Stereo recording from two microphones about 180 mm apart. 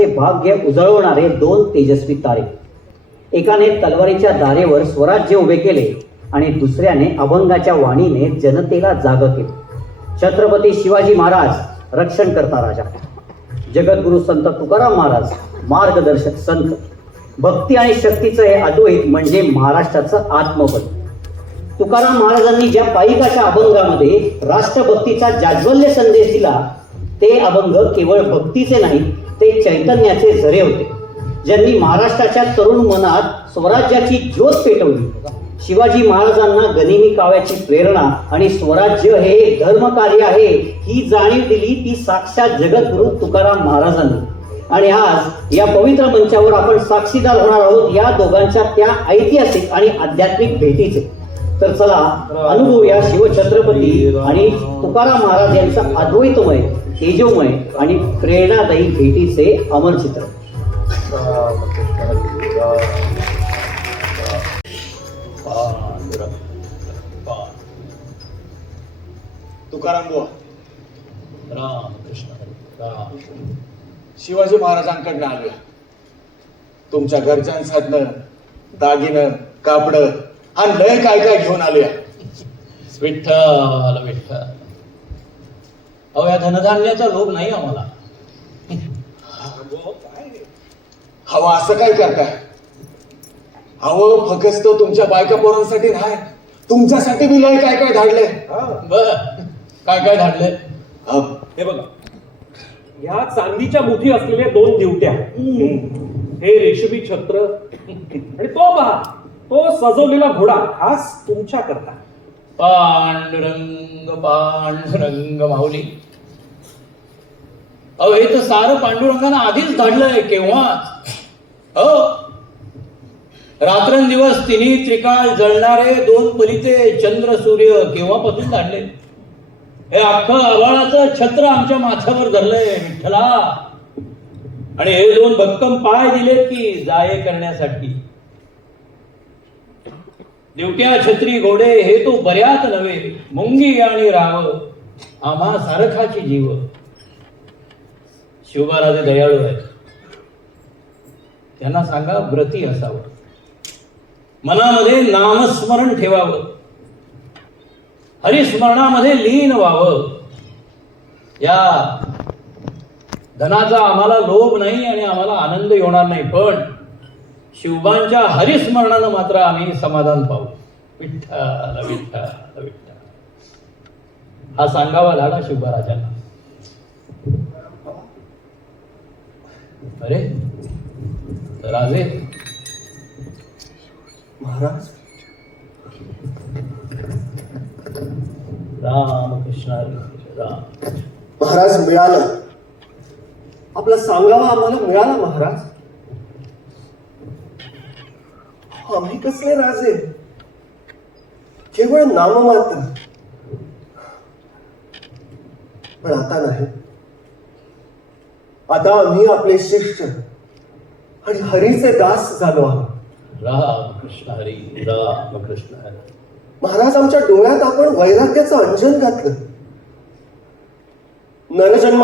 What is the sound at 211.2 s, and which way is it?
A man's voice, 30° left (ahead or behind).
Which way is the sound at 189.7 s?
30° left (ahead or behind).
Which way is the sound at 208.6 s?
30° left (ahead or behind).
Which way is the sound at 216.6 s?
30° left (ahead or behind).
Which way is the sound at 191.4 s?
35° left (ahead or behind).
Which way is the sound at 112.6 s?
35° left (ahead or behind).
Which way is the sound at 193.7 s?
35° left (ahead or behind).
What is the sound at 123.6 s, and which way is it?
A man's voice, 35° left (ahead or behind).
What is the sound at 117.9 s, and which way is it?
A man's voice, 35° left (ahead or behind).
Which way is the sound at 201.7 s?
30° left (ahead or behind).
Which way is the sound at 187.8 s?
30° left (ahead or behind).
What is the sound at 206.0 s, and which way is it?
A man's voice, 35° left (ahead or behind).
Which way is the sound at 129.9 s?
35° left (ahead or behind).